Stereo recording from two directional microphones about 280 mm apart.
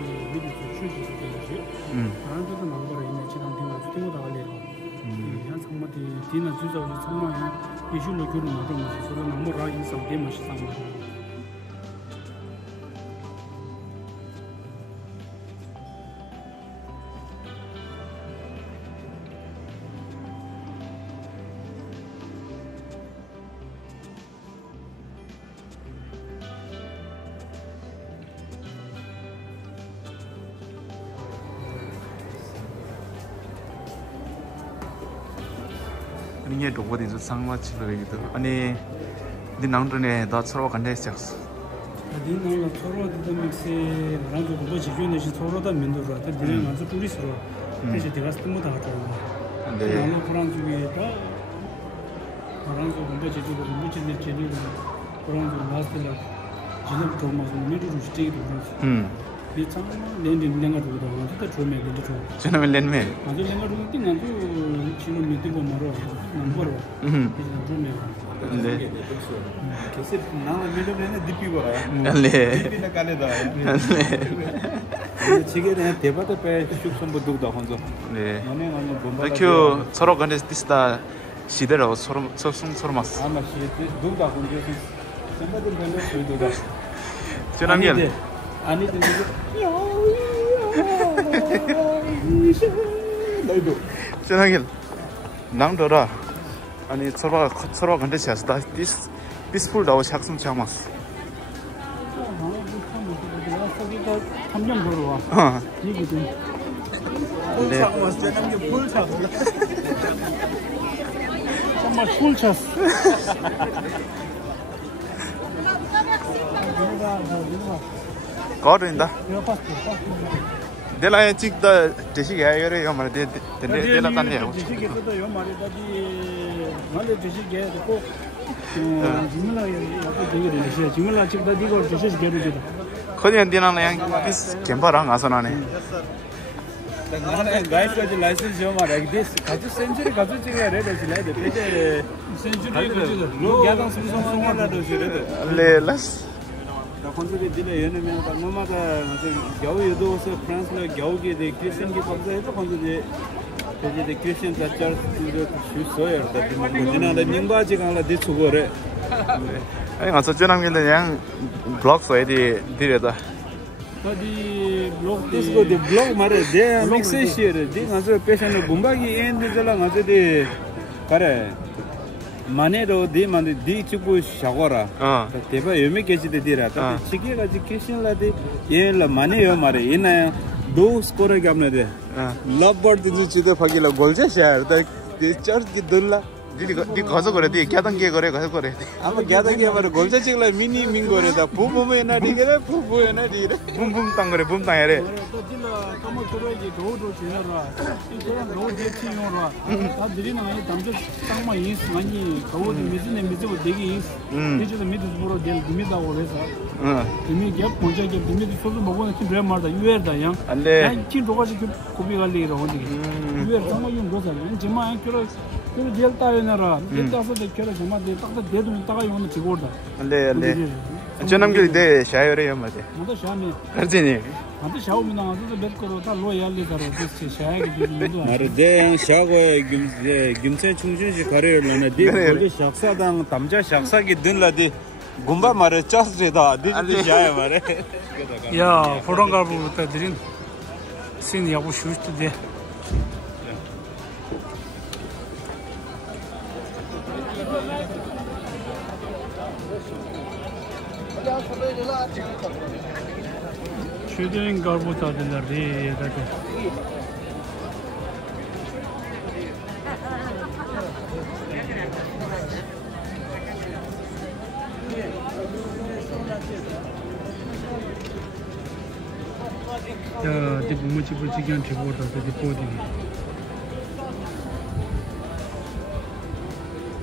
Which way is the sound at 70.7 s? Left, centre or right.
Centre.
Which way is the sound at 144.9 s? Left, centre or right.
Centre.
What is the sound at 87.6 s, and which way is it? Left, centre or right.
A man's voice, centre.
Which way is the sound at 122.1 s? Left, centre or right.
Centre.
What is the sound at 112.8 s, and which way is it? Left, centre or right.
Speech, centre.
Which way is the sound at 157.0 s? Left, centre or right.
Right.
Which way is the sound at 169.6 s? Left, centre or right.
Left.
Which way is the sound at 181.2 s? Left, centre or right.
Right.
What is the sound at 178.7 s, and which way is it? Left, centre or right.
Speech, left.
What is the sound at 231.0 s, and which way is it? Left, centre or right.
Speech, right.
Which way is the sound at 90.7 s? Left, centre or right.
Centre.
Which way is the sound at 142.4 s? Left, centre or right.
Left.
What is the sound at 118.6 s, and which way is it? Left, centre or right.
Speech, centre.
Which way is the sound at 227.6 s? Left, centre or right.
Centre.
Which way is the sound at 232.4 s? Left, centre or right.
Right.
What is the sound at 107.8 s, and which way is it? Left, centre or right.
Speech, centre.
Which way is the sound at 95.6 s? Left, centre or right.
Centre.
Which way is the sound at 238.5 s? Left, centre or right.
Centre.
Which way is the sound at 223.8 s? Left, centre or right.
Centre.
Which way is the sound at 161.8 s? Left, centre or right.
Centre.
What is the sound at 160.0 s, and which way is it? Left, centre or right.
Speech, centre.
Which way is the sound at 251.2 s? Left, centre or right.
Centre.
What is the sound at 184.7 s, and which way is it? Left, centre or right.
A man's voice, centre.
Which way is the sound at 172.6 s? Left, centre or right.
Left.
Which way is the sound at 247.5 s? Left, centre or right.
Centre.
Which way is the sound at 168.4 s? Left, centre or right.
Centre.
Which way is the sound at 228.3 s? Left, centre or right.
Right.